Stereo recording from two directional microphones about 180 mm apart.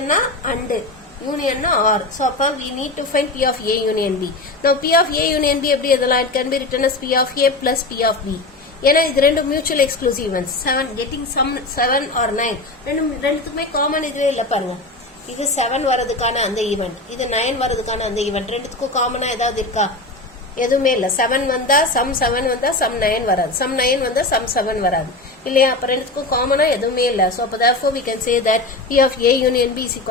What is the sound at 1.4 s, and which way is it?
A woman's voice, 50° left (ahead or behind).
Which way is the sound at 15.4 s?
40° left (ahead or behind).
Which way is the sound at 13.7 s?
50° left (ahead or behind).